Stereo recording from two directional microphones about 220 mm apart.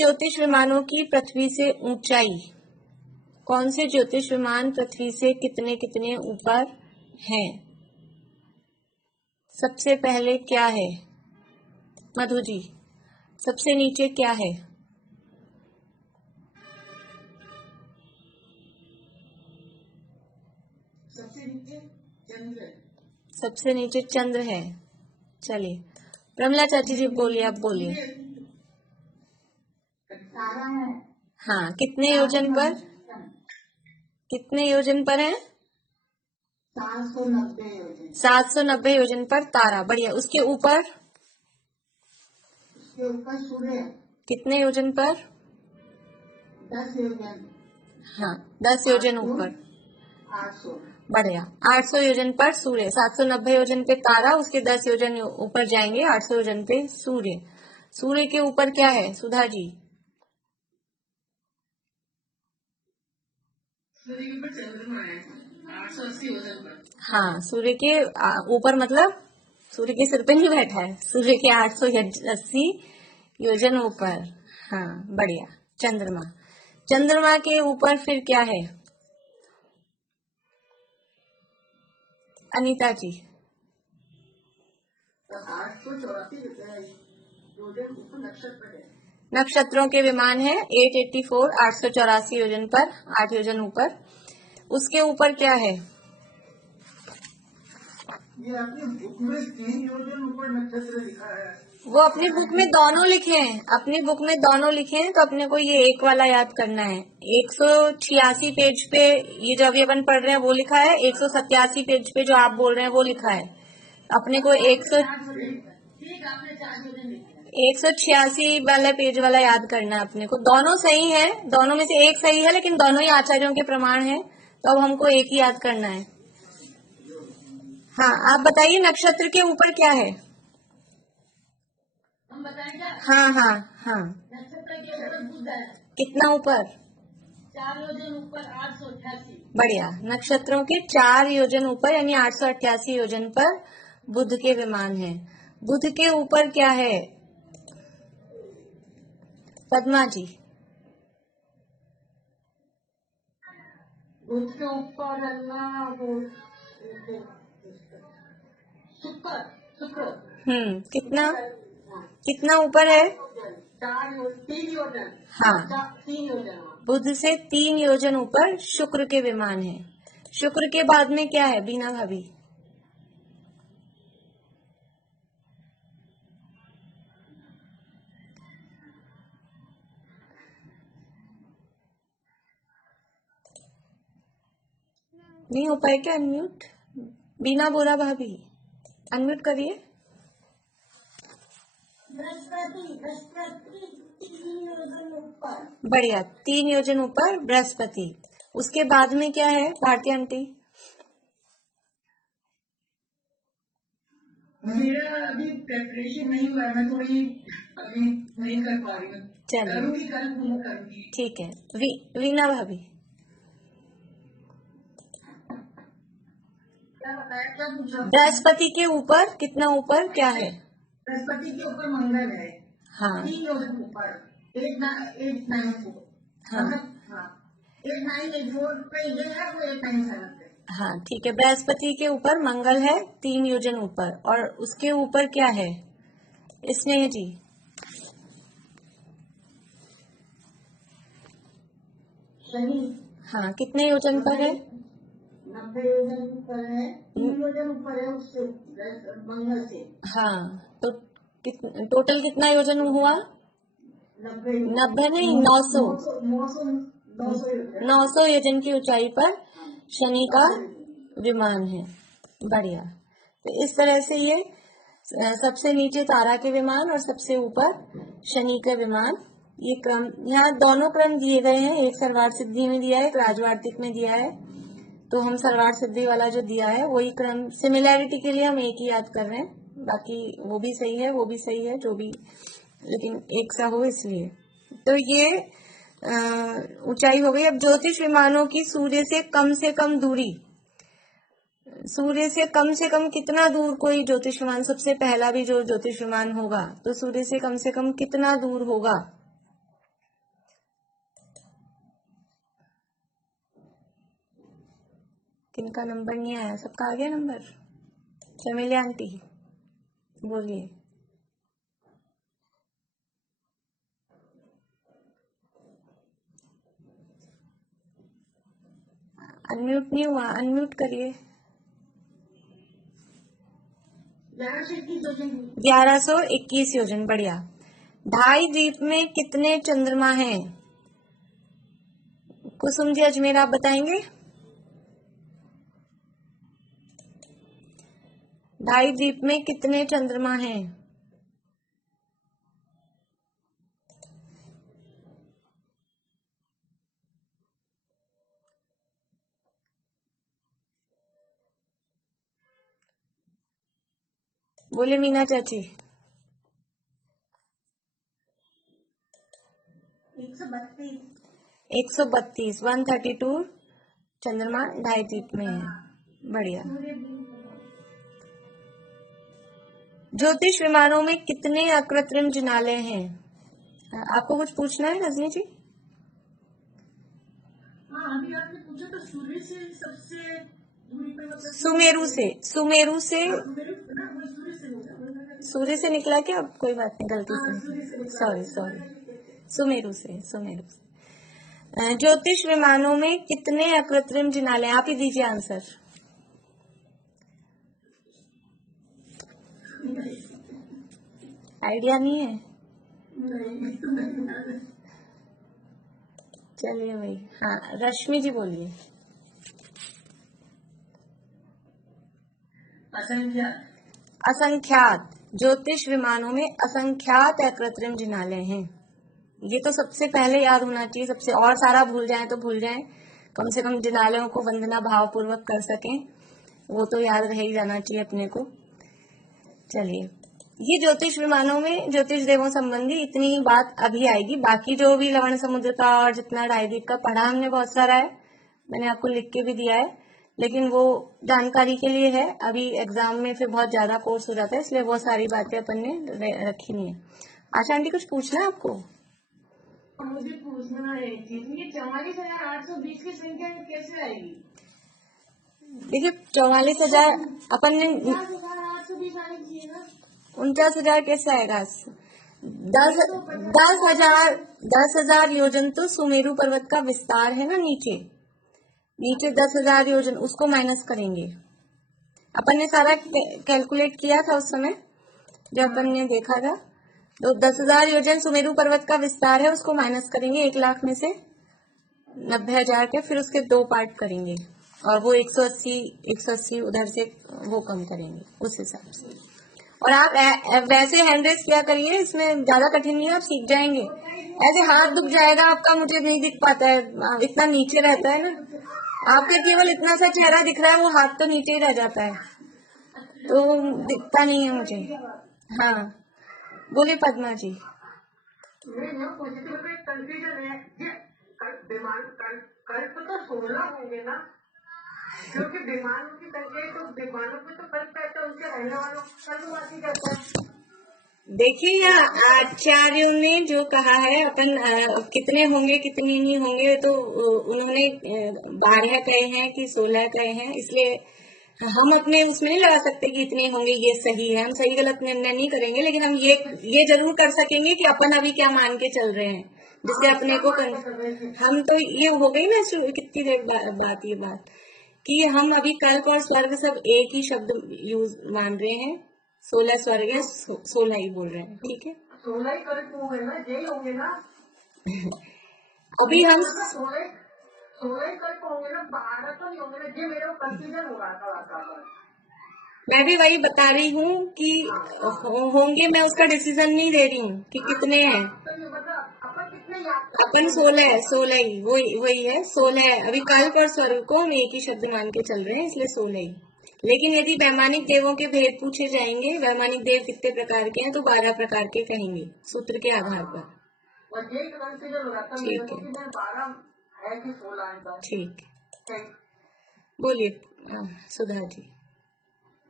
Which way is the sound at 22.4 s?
Centre (ahead or behind).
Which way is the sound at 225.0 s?
Centre (ahead or behind).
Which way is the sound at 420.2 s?
Centre (ahead or behind).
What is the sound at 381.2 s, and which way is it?
A woman's voice, centre (ahead or behind).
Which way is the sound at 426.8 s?
Centre (ahead or behind).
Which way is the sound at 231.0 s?
Centre (ahead or behind).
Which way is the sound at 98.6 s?
Centre (ahead or behind).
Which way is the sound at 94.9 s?
5° right (ahead or behind).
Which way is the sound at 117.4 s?
Centre (ahead or behind).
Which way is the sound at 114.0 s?
Centre (ahead or behind).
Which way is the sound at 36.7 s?
Centre (ahead or behind).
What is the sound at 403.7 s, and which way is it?
A woman's voice, centre (ahead or behind).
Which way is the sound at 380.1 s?
Centre (ahead or behind).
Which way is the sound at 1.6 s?
Centre (ahead or behind).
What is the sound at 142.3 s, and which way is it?
A woman's voice, centre (ahead or behind).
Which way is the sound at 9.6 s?
Centre (ahead or behind).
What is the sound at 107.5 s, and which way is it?
A woman's voice, centre (ahead or behind).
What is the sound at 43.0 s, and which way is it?
A woman's voice, centre (ahead or behind).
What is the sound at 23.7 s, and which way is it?
A woman's voice, centre (ahead or behind).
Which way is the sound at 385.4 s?
Centre (ahead or behind).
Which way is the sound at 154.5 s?
Centre (ahead or behind).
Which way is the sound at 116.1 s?
Centre (ahead or behind).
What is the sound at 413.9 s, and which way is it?
A woman's voice, centre (ahead or behind).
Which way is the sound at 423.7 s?
Centre (ahead or behind).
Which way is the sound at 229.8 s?
20° right (ahead or behind).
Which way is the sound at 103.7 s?
Centre (ahead or behind).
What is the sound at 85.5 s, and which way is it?
Speech, centre (ahead or behind).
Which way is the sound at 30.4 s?
Centre (ahead or behind).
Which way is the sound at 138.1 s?
Centre (ahead or behind).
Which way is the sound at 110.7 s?
Centre (ahead or behind).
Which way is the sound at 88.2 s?
Centre (ahead or behind).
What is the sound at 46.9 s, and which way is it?
A woman's voice, centre (ahead or behind).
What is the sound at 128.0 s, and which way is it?
A woman's voice, centre (ahead or behind).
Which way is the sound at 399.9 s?
Centre (ahead or behind).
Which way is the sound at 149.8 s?
Centre (ahead or behind).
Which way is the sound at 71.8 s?
Centre (ahead or behind).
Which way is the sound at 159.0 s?
Centre (ahead or behind).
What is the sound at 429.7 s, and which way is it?
A woman's voice, centre (ahead or behind).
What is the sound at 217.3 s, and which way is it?
A woman's voice, centre (ahead or behind).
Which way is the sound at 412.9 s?
Centre (ahead or behind).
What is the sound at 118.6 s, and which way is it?
A woman's voice, centre (ahead or behind).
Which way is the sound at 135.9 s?
Centre (ahead or behind).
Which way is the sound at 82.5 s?
Centre (ahead or behind).